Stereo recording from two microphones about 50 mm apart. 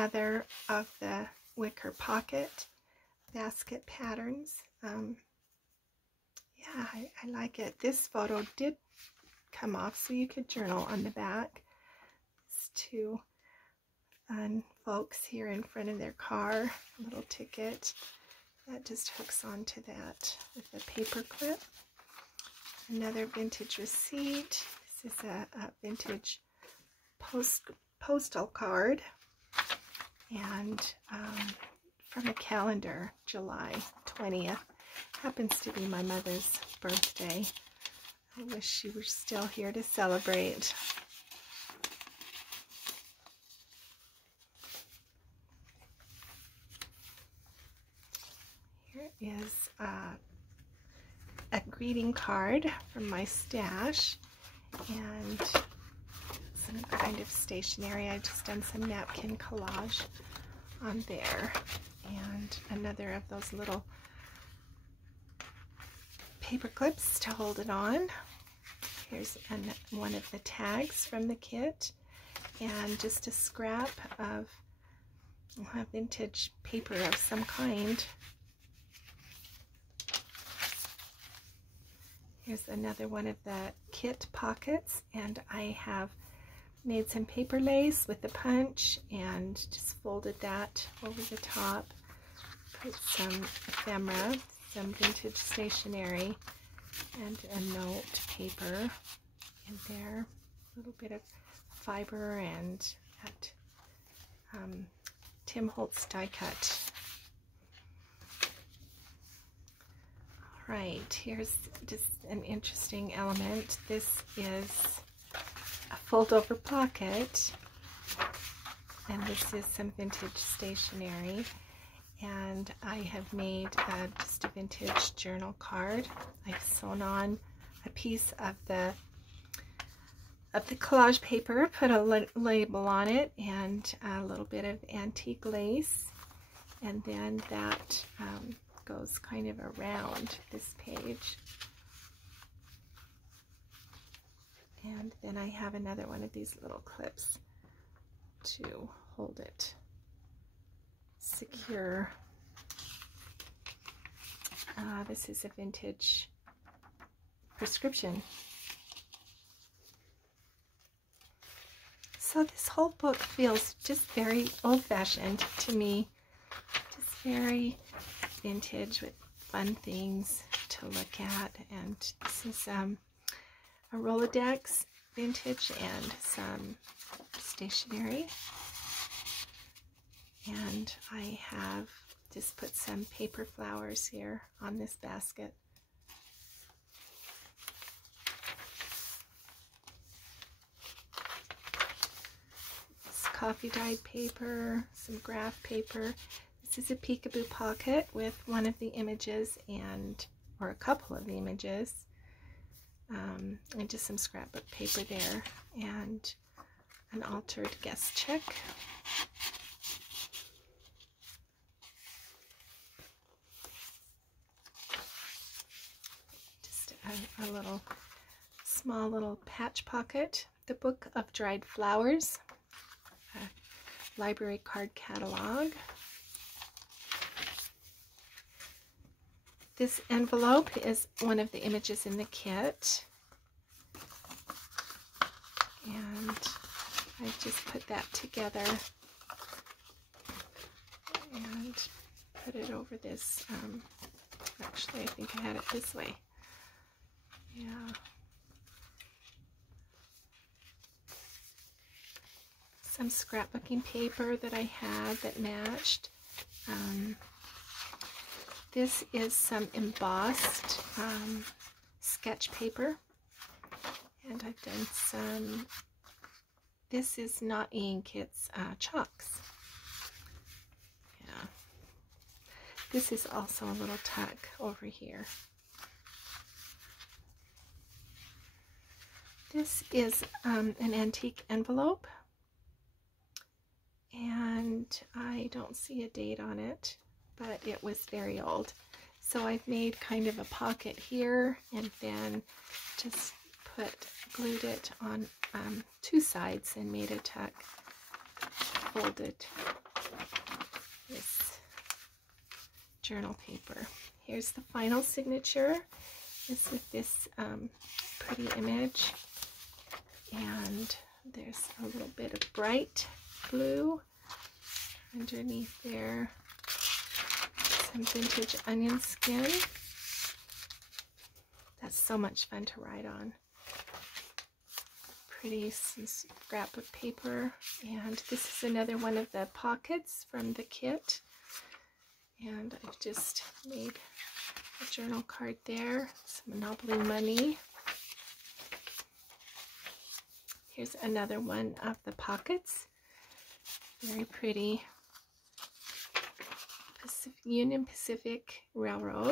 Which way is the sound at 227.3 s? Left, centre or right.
Right.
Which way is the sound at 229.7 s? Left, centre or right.
Centre.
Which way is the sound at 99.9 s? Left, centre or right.
Right.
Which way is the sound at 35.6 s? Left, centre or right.
Left.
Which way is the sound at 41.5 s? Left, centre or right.
Centre.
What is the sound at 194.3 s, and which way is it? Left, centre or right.
Speech, centre.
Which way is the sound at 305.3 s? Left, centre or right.
Left.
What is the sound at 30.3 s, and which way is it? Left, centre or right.
Speech, right.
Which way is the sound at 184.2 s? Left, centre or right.
Centre.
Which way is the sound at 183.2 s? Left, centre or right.
Left.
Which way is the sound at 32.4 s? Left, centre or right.
Right.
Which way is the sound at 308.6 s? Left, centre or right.
Left.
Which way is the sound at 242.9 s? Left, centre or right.
Centre.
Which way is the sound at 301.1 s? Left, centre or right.
Centre.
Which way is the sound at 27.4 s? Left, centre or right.
Right.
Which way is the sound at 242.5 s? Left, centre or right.
Left.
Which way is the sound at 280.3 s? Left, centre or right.
Centre.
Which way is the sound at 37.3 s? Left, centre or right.
Left.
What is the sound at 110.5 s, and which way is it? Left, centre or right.
A woman's voice, centre.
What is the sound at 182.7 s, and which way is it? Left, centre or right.
Speech, centre.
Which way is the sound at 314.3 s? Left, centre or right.
Centre.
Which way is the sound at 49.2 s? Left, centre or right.
Centre.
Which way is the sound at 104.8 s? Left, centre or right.
Centre.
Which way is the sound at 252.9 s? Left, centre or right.
Left.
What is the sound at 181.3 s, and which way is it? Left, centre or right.
Speech, centre.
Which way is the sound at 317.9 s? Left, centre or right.
Centre.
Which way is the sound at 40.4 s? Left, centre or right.
Centre.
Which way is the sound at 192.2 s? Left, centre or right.
Centre.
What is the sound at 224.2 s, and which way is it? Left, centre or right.
Speech, centre.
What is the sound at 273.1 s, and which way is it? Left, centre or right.
Speech, centre.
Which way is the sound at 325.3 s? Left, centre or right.
Centre.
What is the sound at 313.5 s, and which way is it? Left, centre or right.
Speech, centre.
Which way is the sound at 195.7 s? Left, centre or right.
Left.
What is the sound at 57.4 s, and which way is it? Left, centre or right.
Speech, centre.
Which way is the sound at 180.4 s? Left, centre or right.
Left.